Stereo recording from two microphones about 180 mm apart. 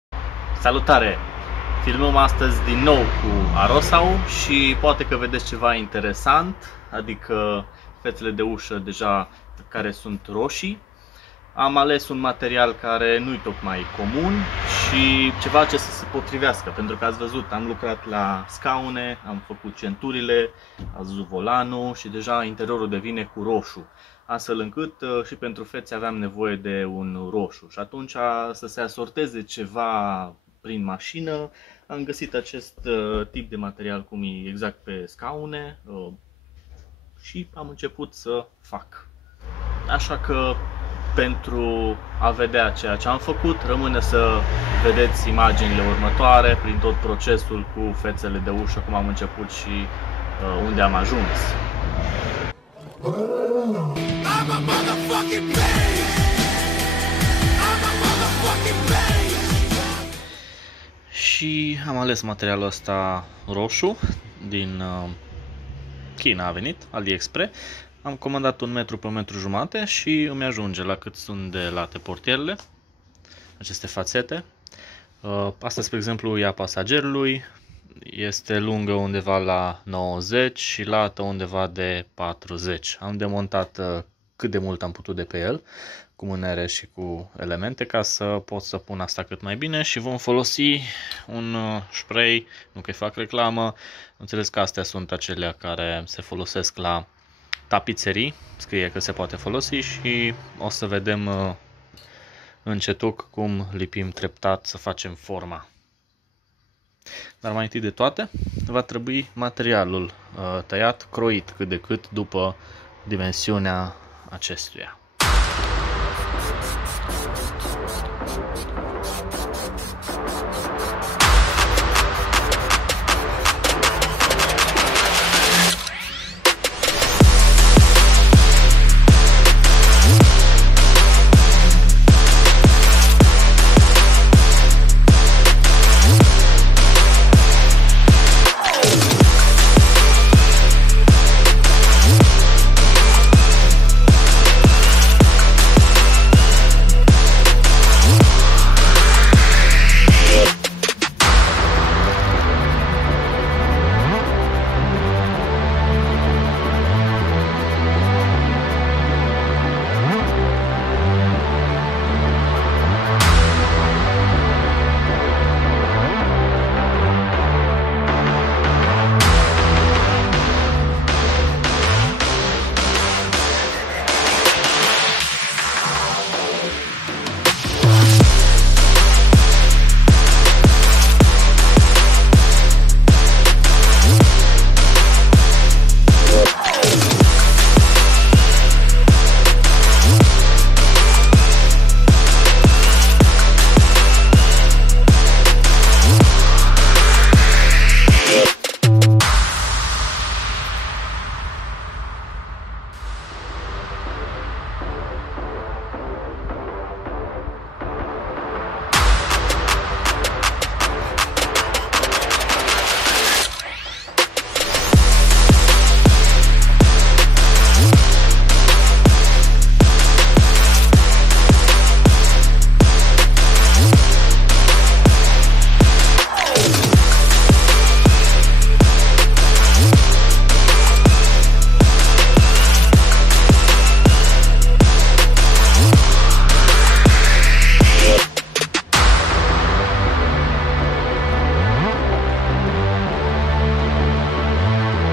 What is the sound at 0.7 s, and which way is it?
Speech, centre (ahead or behind).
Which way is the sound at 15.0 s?
Centre (ahead or behind).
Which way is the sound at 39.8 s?
5° right (ahead or behind).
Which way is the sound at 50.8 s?
Centre (ahead or behind).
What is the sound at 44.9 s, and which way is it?
Speech, centre (ahead or behind).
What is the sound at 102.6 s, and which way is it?
Speech, 5° right (ahead or behind).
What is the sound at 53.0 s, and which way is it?
Music, centre (ahead or behind).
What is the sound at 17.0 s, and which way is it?
Speech, 5° right (ahead or behind).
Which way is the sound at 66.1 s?
20° right (ahead or behind).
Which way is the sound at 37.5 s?
10° right (ahead or behind).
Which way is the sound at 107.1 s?
20° right (ahead or behind).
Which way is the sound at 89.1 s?
Centre (ahead or behind).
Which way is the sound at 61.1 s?
25° right (ahead or behind).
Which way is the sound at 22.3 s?
Centre (ahead or behind).